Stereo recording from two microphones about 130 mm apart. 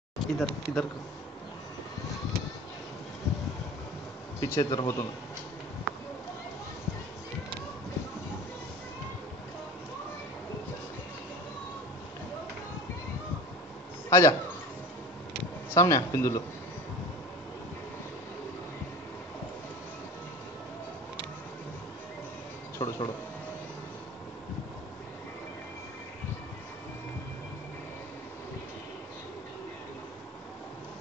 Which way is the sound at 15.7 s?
25° left (ahead or behind).